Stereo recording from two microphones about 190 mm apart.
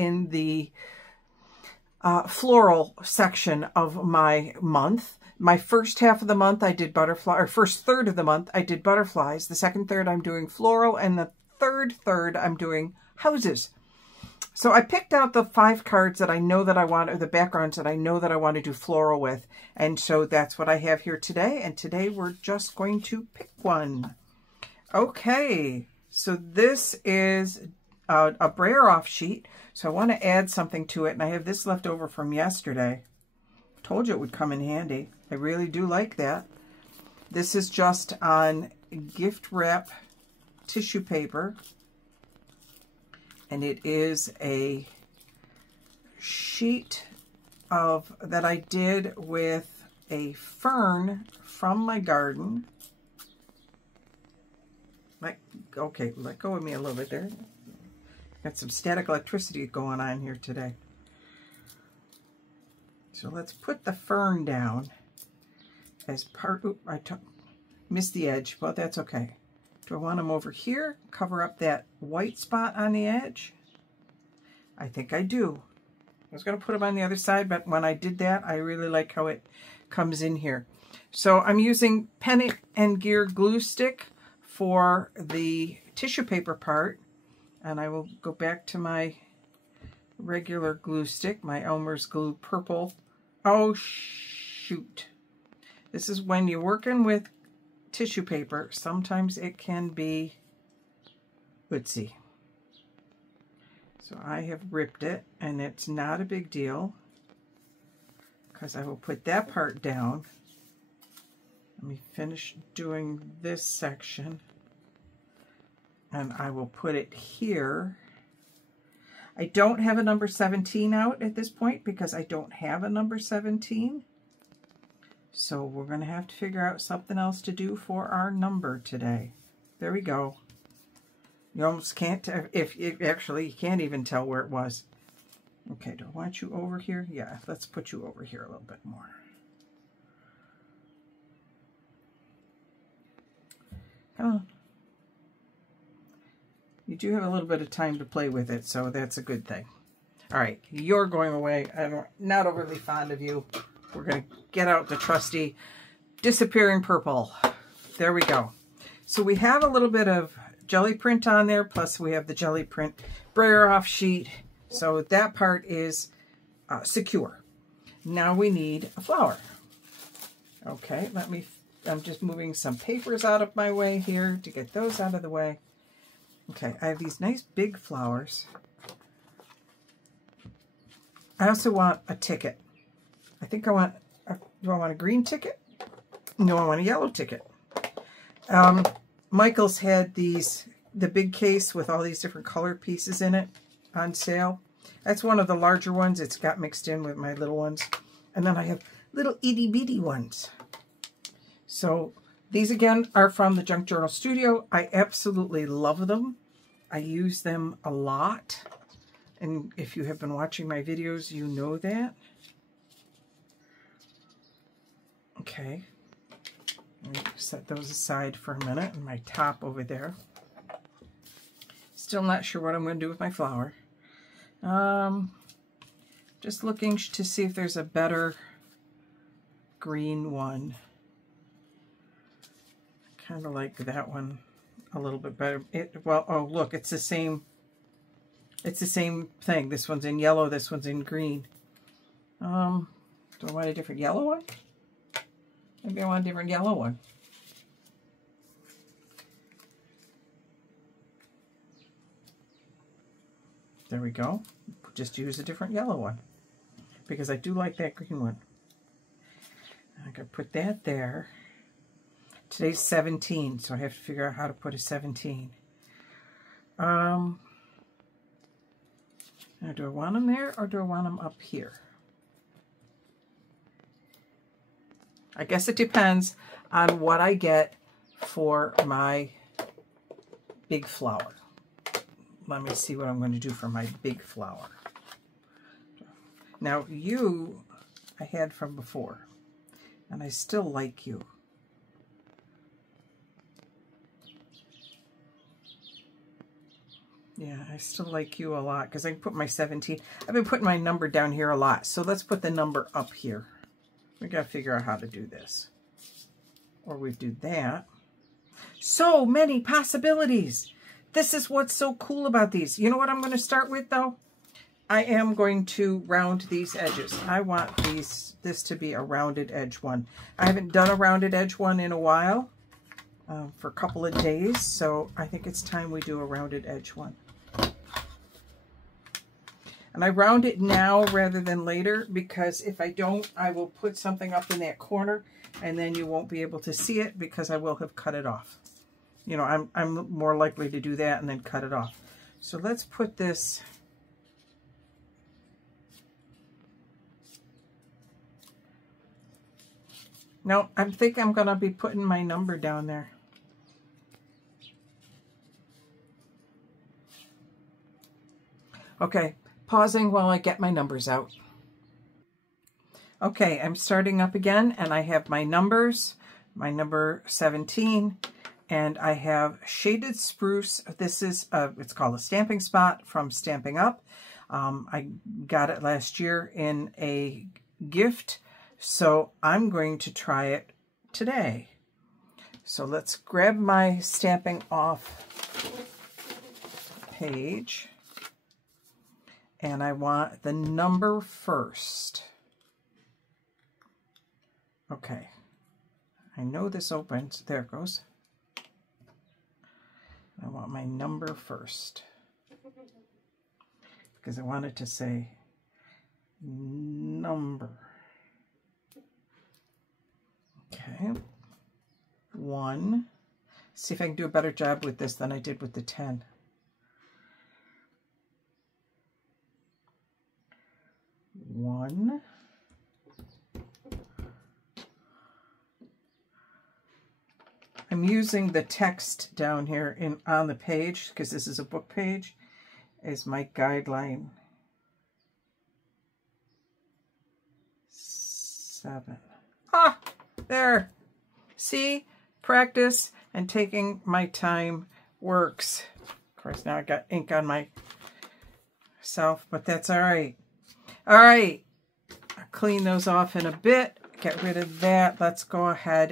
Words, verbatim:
in the uh, floral section of my month. My first half of the month I did butterfly, or first third of the month I did butterflies. The second third I'm doing floral, and the third third I'm doing houses. So I picked out the five cards that I know that I want, or the backgrounds that I know that I want to do floral with. And so that's what I have here today. And today we're just going to pick one. Okay, so this is a, a brayer off sheet. So I want to add something to it. And I have this left over from yesterday. I told you it would come in handy. I really do like that. This is just on gift wrap tissue paper. And it is a sheet of that I did with a fern from my garden. Like, okay, let go of me a little bit there. Got some static electricity going on here today. So let's put the fern down as part. Oop, I missed the edge, but that's okay. Do I want them over here? Cover up that white spot on the edge? I think I do. I was going to put them on the other side, but when I did that, I really like how it comes in here. So I'm using Pen and Gear glue stick for the tissue paper part. And I will go back to my regular glue stick, my Elmer's Glue Purple. Oh, shoot. This is when you're working with tissue paper, sometimes it can be woodsy. So I have ripped it, and it's not a big deal because I will put that part down. Let me finish doing this section, and I will put it here. I don't have a number seventeen out at this point because I don't have a number seventeen. So we're going to have to figure out something else to do for our number today. There we go. You almost can't, if, if actually you can't even tell where it was. Okay, do I want you over here? Yeah, let's put you over here a little bit more. Come on. You do have a little bit of time to play with it, so that's a good thing. All right, you're going away. I'm not overly fond of you. We're going to get out the trusty disappearing purple. There we go. So we have a little bit of jelly print on there, plus we have the jelly print brayer off sheet. So that part is uh, secure. Now we need a flower. Okay, let me, I'm just moving some papers out of my way here to get those out of the way. Okay, I have these nice big flowers. I also want a ticket. I think I want, a, do I want a green ticket? No, I want a yellow ticket. Um, Michael's had these, the big case with all these different color pieces in it on sale. That's one of the larger ones. It's got mixed in with my little ones. And then I have little itty bitty ones. So these again are from the Junk Journal Studio. I absolutely love them. I use them a lot. And if you have been watching my videos, you know that. Okay, let me set those aside for a minute and my top over there. Still not sure what I'm going to do with my flower. Um, just looking to see if there's a better green one. Kind of like that one a little bit better. It, well, oh look, it's the same It's the same thing. This one's in yellow, this one's in green. Um, do I want a different yellow one? Maybe I want a different yellow one. There we go. Just use a different yellow one, because I do like that green one. I can put that there. Today's seventeen, so I have to figure out how to put a seventeen. Um, now do I want them there, or do I want them up here? I guess it depends on what I get for my big flower. Let me see what I'm going to do for my big flower. Now, you I had from before, and I still like you. Yeah, I still like you a lot, because I can put my seventeen. I've been putting my number down here a lot, so let's put the number up here. We got to figure out how to do this. Or we do that. So many possibilities. This is what's so cool about these. You know what I'm going to start with, though? I am going to round these edges. I want these this to be a rounded edge one. I haven't done a rounded edge one in a while, uh, for a couple of days, so I think it's time we do a rounded edge one. And I round it now rather than later, because if I don't, I will put something up in that corner, and then you won't be able to see it because I will have cut it off. You know, I'm, I'm more likely to do that and then cut it off. So let's put this no, I think I'm going to be putting my number down there. Okay, pausing while I get my numbers out. Okay, I'm starting up again, and I have my numbers, my number seventeen, and I have Shaded Spruce. This is, a, it's called a Stamping Spot from Stamping Up. Um, I got it last year in a gift, so I'm going to try it today. So let's grab my Stamping Off page, and I want the number first. Okay, I know this opens. There it goes. I want my number first, because I want it to say number. Okay, one. See if I can do a better job with this than I did with the ten. One. I'm using the text down here in on the page, because this is a book page, as my guideline. Seven. Ah, there. See, practice and taking my time works. Of course, now I got ink on myself, but that's all right. All right, I'll clean those off in a bit. Get rid of that. Let's go ahead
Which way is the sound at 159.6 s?
15° left (ahead or behind).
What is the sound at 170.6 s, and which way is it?
Speech, 30° left (ahead or behind).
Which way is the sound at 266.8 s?
15° left (ahead or behind).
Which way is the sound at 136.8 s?
5° left (ahead or behind).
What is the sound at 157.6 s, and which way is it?
Drawer open or close, 10° left (ahead or behind).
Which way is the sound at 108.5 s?
10° left (ahead or behind).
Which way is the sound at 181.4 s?
15° left (ahead or behind).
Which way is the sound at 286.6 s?
10° left (ahead or behind).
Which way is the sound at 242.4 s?
15° left (ahead or behind).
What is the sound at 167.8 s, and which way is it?
Speech, 25° left (ahead or behind).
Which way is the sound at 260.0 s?
10° left (ahead or behind).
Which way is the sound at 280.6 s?
30° left (ahead or behind).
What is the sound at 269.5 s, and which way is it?
Speech, 10° left (ahead or behind).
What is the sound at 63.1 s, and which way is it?
Speech, 15° left (ahead or behind).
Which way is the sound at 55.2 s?
10° left (ahead or behind).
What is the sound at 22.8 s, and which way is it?
Speech, 10° left (ahead or behind).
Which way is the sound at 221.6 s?
5° left (ahead or behind).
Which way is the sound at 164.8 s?
20° left (ahead or behind).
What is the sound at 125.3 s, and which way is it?
Speech, 10° left (ahead or behind).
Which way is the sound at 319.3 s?
15° left (ahead or behind).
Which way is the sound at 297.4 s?
10° left (ahead or behind).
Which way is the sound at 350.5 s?
15° left (ahead or behind).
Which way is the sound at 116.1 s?
10° left (ahead or behind).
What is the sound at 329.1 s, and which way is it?
Speech, 15° left (ahead or behind).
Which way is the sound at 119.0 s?
10° left (ahead or behind).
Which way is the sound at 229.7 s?
Centre (ahead or behind).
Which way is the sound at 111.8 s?
5° left (ahead or behind).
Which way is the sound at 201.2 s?
25° left (ahead or behind).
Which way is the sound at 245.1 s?
15° left (ahead or behind).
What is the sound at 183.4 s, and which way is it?
Speech, 20° left (ahead or behind).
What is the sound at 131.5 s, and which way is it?
Speech, 15° left (ahead or behind).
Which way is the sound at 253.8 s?
20° left (ahead or behind).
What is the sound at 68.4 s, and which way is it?
Speech, 20° left (ahead or behind).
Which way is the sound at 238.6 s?
5° left (ahead or behind).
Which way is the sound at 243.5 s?
30° left (ahead or behind).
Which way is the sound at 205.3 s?
10° left (ahead or behind).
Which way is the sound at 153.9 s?
Centre (ahead or behind).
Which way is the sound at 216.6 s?
25° left (ahead or behind).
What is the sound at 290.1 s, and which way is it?
Speech, 15° left (ahead or behind).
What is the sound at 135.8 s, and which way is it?
Speech, 5° left (ahead or behind).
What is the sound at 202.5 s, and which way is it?
Speech, 25° left (ahead or behind).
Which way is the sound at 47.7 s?
15° left (ahead or behind).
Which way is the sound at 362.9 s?
20° left (ahead or behind).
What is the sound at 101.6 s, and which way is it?
Speech, 10° left (ahead or behind).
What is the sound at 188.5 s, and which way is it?
Speech, 15° left (ahead or behind).